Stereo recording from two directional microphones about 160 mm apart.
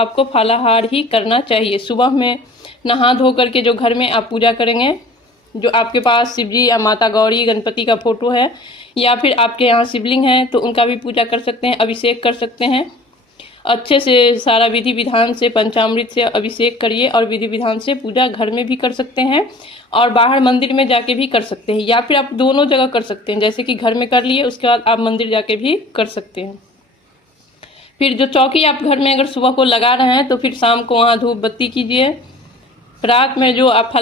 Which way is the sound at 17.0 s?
30° left (ahead or behind).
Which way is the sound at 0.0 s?
35° left (ahead or behind).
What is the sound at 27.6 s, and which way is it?
A woman's voice, 35° left (ahead or behind).